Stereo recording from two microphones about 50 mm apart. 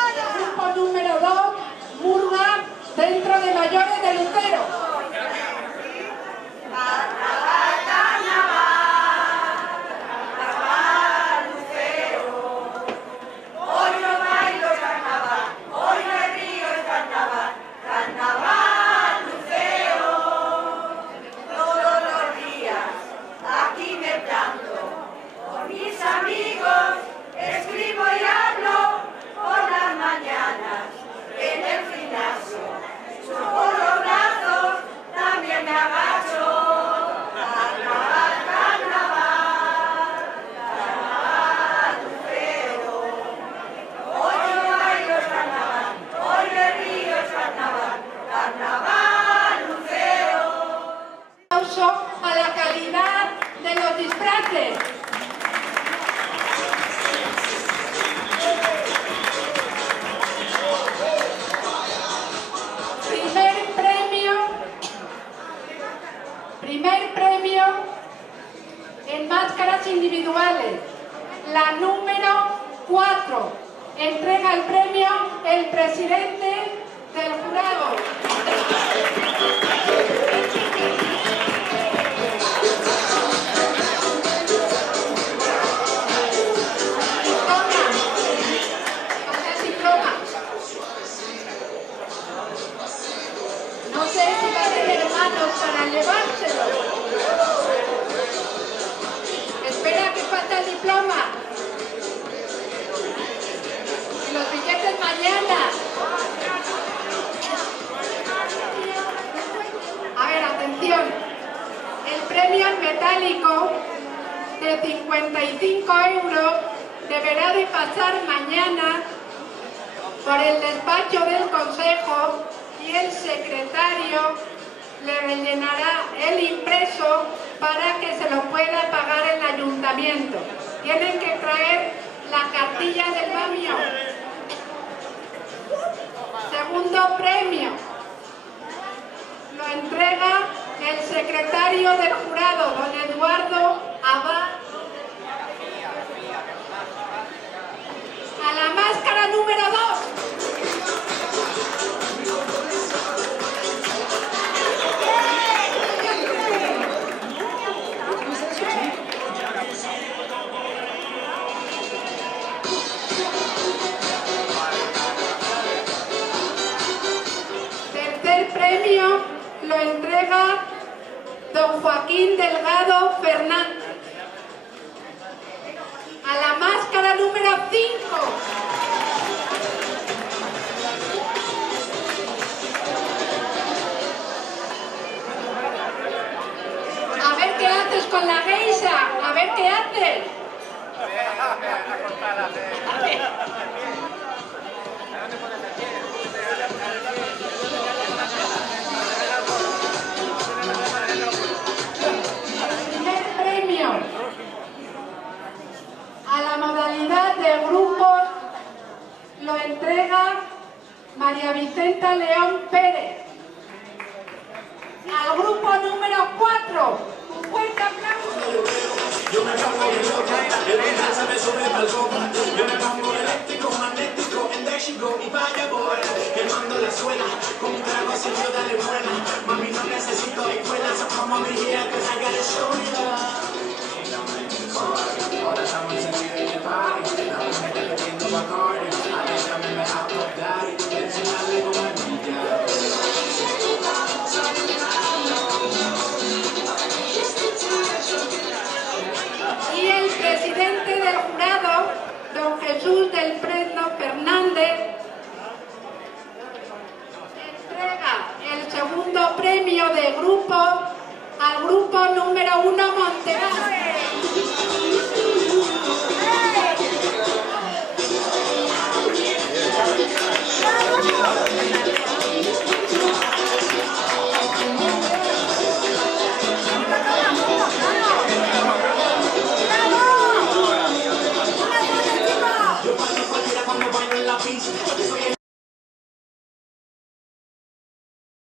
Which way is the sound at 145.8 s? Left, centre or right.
Centre.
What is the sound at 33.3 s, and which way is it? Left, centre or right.
Chatter, centre.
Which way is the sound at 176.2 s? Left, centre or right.
Centre.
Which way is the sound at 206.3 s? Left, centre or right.
Centre.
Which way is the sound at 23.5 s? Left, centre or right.
Centre.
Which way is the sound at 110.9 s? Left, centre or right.
Centre.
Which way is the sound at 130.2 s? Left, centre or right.
Centre.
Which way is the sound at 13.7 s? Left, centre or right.
Centre.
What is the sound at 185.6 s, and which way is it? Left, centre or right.
Chatter, centre.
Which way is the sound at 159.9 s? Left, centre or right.
Centre.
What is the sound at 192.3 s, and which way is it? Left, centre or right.
Chatter, centre.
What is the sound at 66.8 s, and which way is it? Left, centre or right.
A woman's voice, centre.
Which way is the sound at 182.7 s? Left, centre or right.
Centre.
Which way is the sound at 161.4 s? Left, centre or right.
Centre.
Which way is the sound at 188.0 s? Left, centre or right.
Centre.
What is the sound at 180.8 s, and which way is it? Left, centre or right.
Music, centre.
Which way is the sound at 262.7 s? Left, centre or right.
Centre.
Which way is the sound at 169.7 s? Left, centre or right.
Centre.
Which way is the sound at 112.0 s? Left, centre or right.
Centre.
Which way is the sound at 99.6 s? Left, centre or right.
Centre.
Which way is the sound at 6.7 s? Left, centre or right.
Centre.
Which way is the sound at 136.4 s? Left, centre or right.
Centre.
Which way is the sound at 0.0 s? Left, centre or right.
Centre.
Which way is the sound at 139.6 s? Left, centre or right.
Centre.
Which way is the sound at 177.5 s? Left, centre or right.
Centre.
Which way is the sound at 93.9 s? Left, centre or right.
Centre.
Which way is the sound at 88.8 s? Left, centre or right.
Centre.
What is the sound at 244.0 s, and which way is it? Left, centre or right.
Music, centre.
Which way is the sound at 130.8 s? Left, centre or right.
Centre.